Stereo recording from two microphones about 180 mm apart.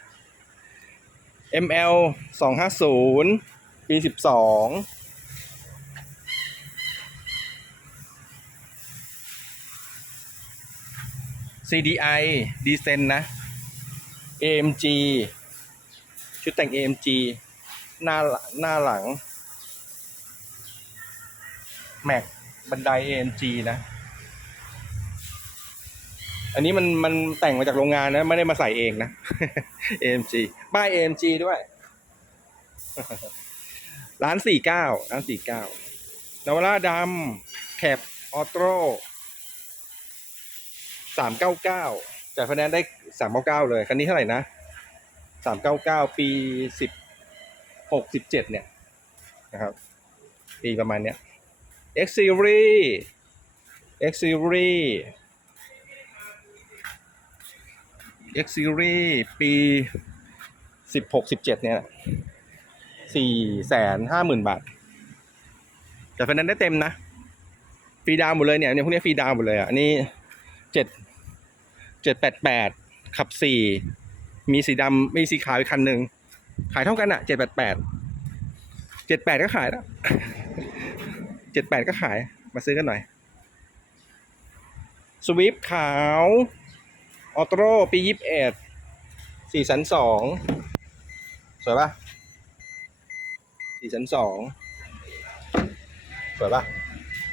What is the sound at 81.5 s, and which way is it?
Speech, 10° left (ahead or behind).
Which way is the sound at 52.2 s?
5° left (ahead or behind).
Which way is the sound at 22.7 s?
Centre (ahead or behind).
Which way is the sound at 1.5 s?
5° left (ahead or behind).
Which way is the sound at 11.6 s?
10° left (ahead or behind).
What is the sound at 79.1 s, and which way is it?
Speech, 10° left (ahead or behind).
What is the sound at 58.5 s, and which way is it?
Speech, 15° left (ahead or behind).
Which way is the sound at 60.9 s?
10° left (ahead or behind).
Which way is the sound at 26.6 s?
Centre (ahead or behind).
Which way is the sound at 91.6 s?
5° right (ahead or behind).